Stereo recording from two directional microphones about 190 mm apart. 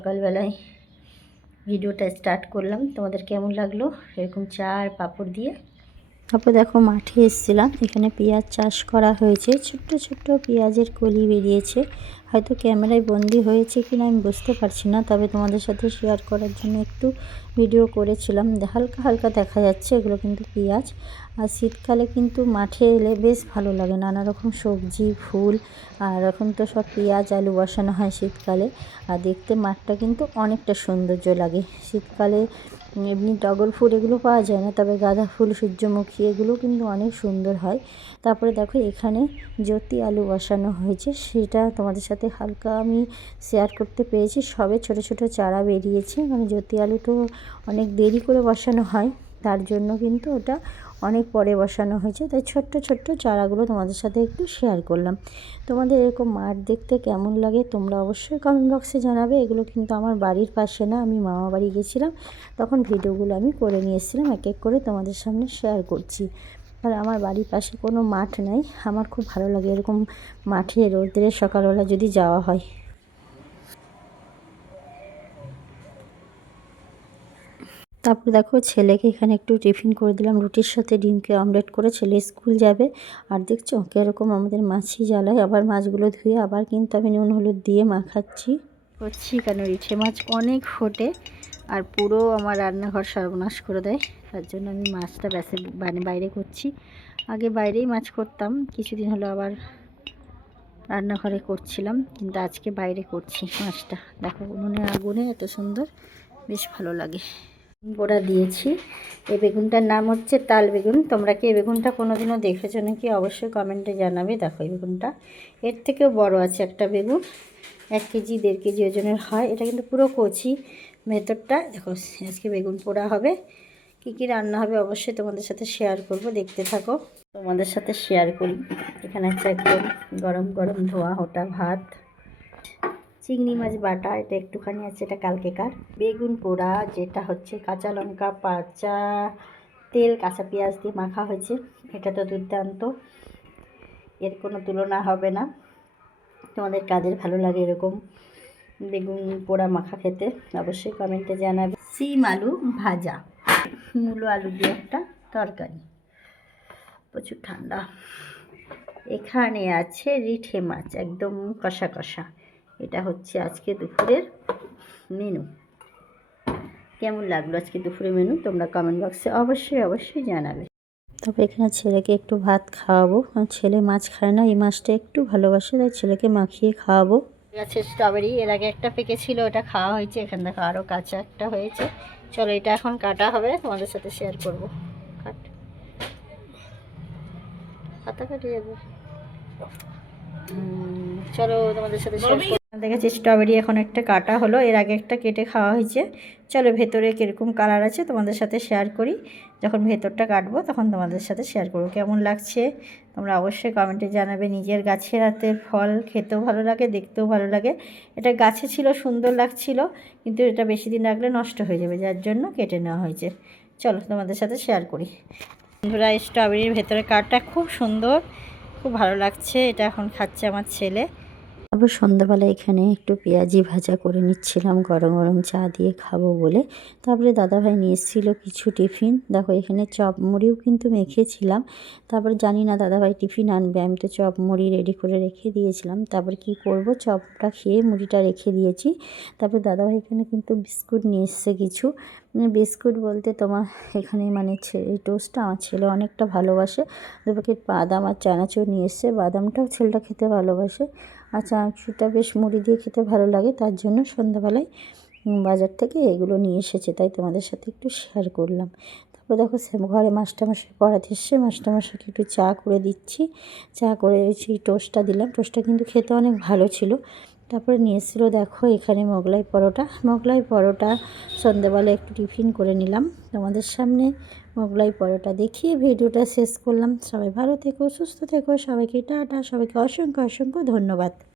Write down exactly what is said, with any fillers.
সকালবেলায় ভিডিওটা স্টার্ট করলাম। তোমাদের কেমন লাগলো এরকম চা আর পাঁপড় দিয়ে। তারপর দেখো মাঠে এসেছিলাম, এখানে পেঁয়াজ চাষ করা হয়েছে। ছোট্ট ছোট্ট পেঁয়াজের কলি বেরিয়েছে, হয়তো ক্যামেরায় বন্দি হয়েছে কিনা আমি বুঝতে পারছি না, তবে তোমাদের সাথে শেয়ার করার জন্য একটু ভিডিও করেছিলাম। হালকা হালকা দেখা যাচ্ছে, এগুলো কিন্তু পেঁয়াজ। আর শীতকালে কিন্তু মাঠে এলে বেশ ভালো লাগে, নানা রকম সবজি ফুল, আর এখন তো সব পেঁয়াজ আলু বসানো হয় শীতকালে। আর দেখতে মাঠটা কিন্তু অনেকটা সৌন্দর্য লাগে। শীতকালে এমনি টগর ফুল এগুলো পাওয়া যায় না, তবে গাঁদা ফুল সূর্যমুখী এগুলো কিন্তু অনেক সুন্দর হয়। তারপরে দেখো এখানে জ্যোতি আলু বসানো হয়েছে, সেটা তোমাদের সাথে হালকা আমি শেয়ার করতে পেরেছি। সবে ছোট ছোট চারা বেরিয়েছে, মানে জ্যোতি আলু তো অনেক দেরি করে বসানো হয়, তার জন্য কিন্তু ওটা অনেক পরে বসানো হয়েছে, তাই ছোট্ট ছোট্ট চারাগুলো তোমাদের সাথে একটু শেয়ার করলাম। তোমাদের এরকম মাঠ দেখতে কেমন লাগে তোমরা অবশ্যই কমেন্ট বক্সে জানাবে। এগুলো কিন্তু আমার বাড়ির পাশে না, আমি মামা বাড়ি গেছিলাম তখন ভিডিওগুলো আমি করে নিয়ে এসেছিলাম, এক এক করে তোমাদের সামনে শেয়ার করছি। আর আমার বাড়ির পাশে কোনো মাঠ নাই, আমার খুব ভালো লাগে এরকম মাঠে রোদ্রে সকালবেলা যদি যাওয়া হয়। তারপর দেখো ছেলেকে এখানে একটু টিফিন করে দিলাম, রুটির সাথে ডিমকে অমলেট করে। ছেলে স্কুল যাবে, আর দেখছো কীরকম আমাদের মাছি জ্বালায়। আবার মাছগুলো ধুয়ে আবার কিন্তু আমি নুন হলুদ দিয়ে মাখাচ্ছি করছি, কেন ইচ্ছে মাছ অনেক ফোটে আর পুরো আমার রান্নাঘর সর্বনাশ করে দেয়, তার জন্য আমি মাছটা বেশি মানে বাইরে করছি। আগে বাইরেই মাছ করতাম, কিছুদিন হলো আবার রান্নাঘরে করছিলাম, কিন্তু আজকে বাইরে করছি মাছটা। দেখো উনুনের আগুনে এত সুন্দর, বেশ ভালো লাগে। বড়া দিয়েছি। এই বেগুনটার নাম হচ্ছে তাল বেগুন। তোমরা কি এই বেগুনটা কোনোদিনও দেখেছো নাকি অবশ্যই কমেন্টে জানাবে। দেখো এই বেগুনটা এর থেকেও বড় আছে একটা বেগুন, এক কেজি দেড় কেজি ওজনের হয়। এটা কিন্তু পুরো কচি ভেতরটা। দেখো আজকে বেগুন পোড়া হবে, কী কী রান্না হবে অবশ্যই তোমাদের সাথে শেয়ার করব, দেখতে থাকো। তোমাদের সাথে শেয়ার করি। এখানে আছে একদম গরম গরম ধোয়া ওটা ভাত, চিংড়ি মাছ বাটা, এটা একটুখানি আছে, এটা কালকেকার। বেগুন পোড়া, যেটা হচ্ছে কাঁচা লঙ্কা কাঁচা তেল কাঁচা পেঁয়াজ দিয়ে মাখা হয়েছে, এটা তো দুর্দান্ত, এর কোনো তুলনা হবে না। তোমাদের কাদের ভালো লাগে এরকম বেগুন পোড়া মাখা খেতে অবশ্যই কমেন্টে জানাবে। সিম আলু ভাজা, মূলো আলু দিয়ে একটা তরকারি, প্রচুর ঠান্ডা। এখানে আছে রিঠে মাছ একদম কষা কষা, এটা হচ্ছে আজকে দুপুরের মেনু। কেমন লাগলো আজকে দুপুরের মেনু তোমরা কমেন্ট বক্সে অবশ্যই অবশ্যই জানাবে। তবে এখানে ছেলেকে একটু ভাত খাওয়াবো, ছেলে মাছ খায় না, এই মাছটা একটু ভালোবাসে, তাই ছেলেকে মাখিয়ে খাওয়াবো। আছে স্ট্রবেরি, এর আগে একটা পেকেছিল, ওটা খাওয়া হয়েছে। এখানে দেখো আরও কাঁচা একটা হয়েছে। চলো এটা এখন কাটা হবে, তোমাদের সাথে শেয়ার করবো। কাট পাতা কাটে যাবে, চলো তোমাদের সাথে শেয়ার করবো। দেখেছি স্ট্রবেরি এখন একটা কাটা হলো, এর আগে একটা কেটে খাওয়া হয়েছে। চলো ভেতরে কীরকম কালার আছে তোমাদের সাথে শেয়ার করি, যখন ভেতরটা কাটবো তখন তোমাদের সাথে শেয়ার করবো। কেমন লাগছে তোমরা অবশ্যই কমেন্টে জানাবে। নিজের গাছের হাতের ফল খেতেও ভালো লাগে, দেখতেও ভালো লাগে। এটা গাছে ছিল, সুন্দর লাগছিল, কিন্তু এটা বেশি দিন রাখলে নষ্ট হয়ে যাবে, যার জন্য কেটে নেওয়া হয়েছে। চলো তোমাদের সাথে শেয়ার করি। বন্ধুরা স্ট্রবেরির ভেতরে কাটটা খুব সুন্দর, খুব ভালো লাগছে। এটা এখন খাচ্ছে আমার ছেলে। আবার সন্ধ্যাবেলা এখানে একটু পেঁয়াজি ভাজা করে নিচ্ছিলাম, গরম গরম চা দিয়ে খাবো বলে। তারপরে দাদাভাই নিয়ে এসেছিল কিছু টিফিন। দেখো এখানে চপ মুড়িও কিন্তু মেখেছিলাম। তারপর জানি না দাদাভাই টিফিন আনবে, আমি তো চপ মুড়ি রেডি করে রেখে দিয়েছিলাম। তারপর কি করব, চপটা খেয়ে মুড়িটা রেখে দিয়েছি। তারপর দাদাভাই এখানে কিন্তু বিস্কুট নিয়ে এসছে কিছু। বিস্কুট বলতে তোমার এখানে মানে এই টোস্টটা আমার ছেলে অনেকটা ভালোবাসে। দু প্যাকেট বাদাম আর চানাচুর নিয়ে এসছে, বাদামটাও ছেলেটা খেতে ভালোবাসে, আর চানাচুরটা বেশ মুড়ি দিয়ে খেতে ভালো লাগে, তার জন্য সন্ধ্যাবেলায় বাজার থেকে এগুলো নিয়ে এসেছে, তাই তোমাদের সাথে একটু শেয়ার করলাম। তারপর দেখো ঘরে মাস্টারমশাই পড়াতে এসছে, মাস্টারমশাইকে একটু চা করে দিচ্ছি। চা করে সেই টোস্টটা দিলাম, টোস্টটা কিন্তু খেতে অনেক ভালো ছিল। তারপরে নিয়ে এসেছিলো দেখো এখানে মোগলাই পরোটা। মোগলাই পরোটা সন্ধ্যাবেলা একটু টিফিন করে নিলাম, তোমাদের সামনে মোগলাই পরোটা দেখিয়ে ভিডিওটা শেষ করলাম। সবাই ভালো থেকো, সুস্থ থেকো, সবাইকে টাটা, সবাইকে অসংখ্য অসংখ্য ধন্যবাদ।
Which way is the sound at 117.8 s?
Centre (ahead or behind).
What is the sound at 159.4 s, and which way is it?
A woman's voice, 10° left (ahead or behind).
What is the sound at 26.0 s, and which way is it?
A woman's voice, 20° right (ahead or behind).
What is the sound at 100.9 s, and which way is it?
A woman's voice, 5° left (ahead or behind).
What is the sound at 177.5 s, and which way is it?
A woman's voice, centre (ahead or behind).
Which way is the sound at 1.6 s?
10° left (ahead or behind).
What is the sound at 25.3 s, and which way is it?
Speech, 5° right (ahead or behind).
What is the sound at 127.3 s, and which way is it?
Speech, 20° left (ahead or behind).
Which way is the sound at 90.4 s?
Centre (ahead or behind).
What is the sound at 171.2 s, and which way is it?
A woman's voice, 30° right (ahead or behind).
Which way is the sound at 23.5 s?
15° right (ahead or behind).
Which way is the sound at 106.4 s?
10° right (ahead or behind).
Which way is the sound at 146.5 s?
5° left (ahead or behind).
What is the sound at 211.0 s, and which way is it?
Speech, 10° right (ahead or behind).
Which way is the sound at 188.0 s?
5° right (ahead or behind).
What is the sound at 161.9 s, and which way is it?
A woman's voice, centre (ahead or behind).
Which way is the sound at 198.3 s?
Centre (ahead or behind).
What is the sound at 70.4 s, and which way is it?
A woman's voice, 20° right (ahead or behind).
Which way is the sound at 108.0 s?
20° left (ahead or behind).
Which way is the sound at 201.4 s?
Centre (ahead or behind).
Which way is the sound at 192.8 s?
10° right (ahead or behind).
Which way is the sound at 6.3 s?
45° right (ahead or behind).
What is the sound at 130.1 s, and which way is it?
A woman's voice, 15° left (ahead or behind).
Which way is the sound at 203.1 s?
10° right (ahead or behind).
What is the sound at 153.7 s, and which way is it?
Speech, 10° left (ahead or behind).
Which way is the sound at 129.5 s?
40° left (ahead or behind).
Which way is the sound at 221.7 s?
50° right (ahead or behind).